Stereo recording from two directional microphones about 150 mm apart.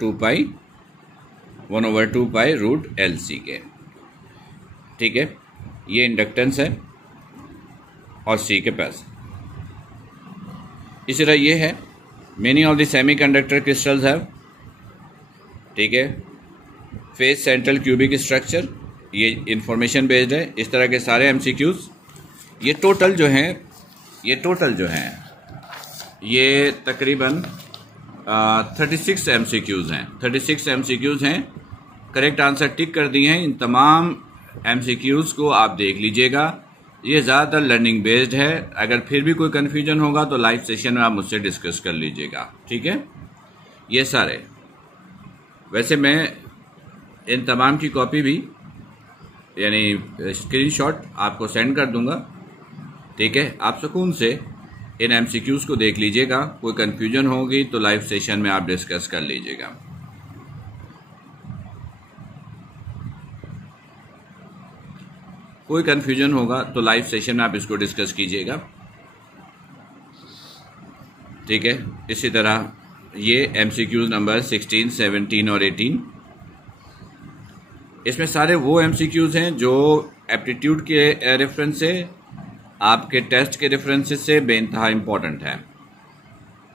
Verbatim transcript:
To pi one over to pi root L C के। ठीक है, ये इंडक्टेंस है और सी के पास। इसी तरह ये है many of the semiconductor crystals have, ठीक है, फेस सेंट्रल क्यूबिक स्ट्रक्चर। ये इंफॉर्मेशन बेस्ड है। इस तरह के सारे एमसीक्यूज ये टोटल जो हैं ये टोटल जो हैं ये तकरीबन थर्टी सिक्स एमसीक्यूज हैं थर्टी सिक्स एमसीक्यूज हैं। करेक्ट आंसर टिक कर दिए हैं। इन तमाम एमसीक्यूज को आप देख लीजिएगा। ये ज़्यादातर लर्निंग बेस्ड है। अगर फिर भी कोई कन्फ्यूजन होगा तो लाइव सेशन में आप मुझसे डिस्कस कर लीजिएगा। ठीक है, ये सारे। वैसे मैं इन तमाम की कॉपी भी यानी स्क्रीनशॉट आपको सेंड कर दूंगा। ठीक है, आप सुकून से इन एमसीक्यूज को देख लीजिएगा। कोई कन्फ्यूजन होगी तो लाइव सेशन में आप डिस्कस कर लीजिएगा। कोई कन्फ्यूजन होगा तो लाइव सेशन में आप इसको डिस्कस कीजिएगा। ठीक है, इसी तरह ये एमसीक्यूज नंबर सिक्सटीन, सेवनटीन और एटीन, इसमें सारे वो एमसीक्यूज हैं जो एप्टीट्यूड के रेफरेंस से, आपके टेस्ट के रेफरेंसेस से बेइंतहा इंपॉर्टेंट है।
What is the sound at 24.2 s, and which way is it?
Speech, 10° right (ahead or behind).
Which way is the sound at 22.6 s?
Centre (ahead or behind).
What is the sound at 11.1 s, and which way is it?
A man's voice, 5° right (ahead or behind).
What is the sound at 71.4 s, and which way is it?
Speech, 5° right (ahead or behind).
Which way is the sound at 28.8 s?
10° right (ahead or behind).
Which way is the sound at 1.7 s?
5° right (ahead or behind).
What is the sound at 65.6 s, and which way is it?
Speech, 10° right (ahead or behind).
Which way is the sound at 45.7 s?
10° right (ahead or behind).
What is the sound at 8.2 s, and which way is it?
Speech, 5° right (ahead or behind).